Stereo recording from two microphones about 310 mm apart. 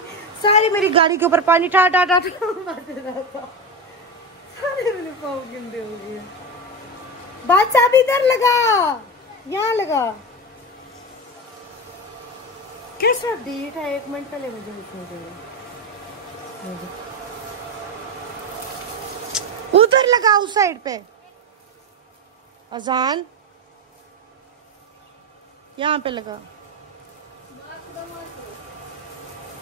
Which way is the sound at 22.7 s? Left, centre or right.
Centre.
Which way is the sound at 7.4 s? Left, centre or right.
Centre.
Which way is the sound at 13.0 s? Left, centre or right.
Left.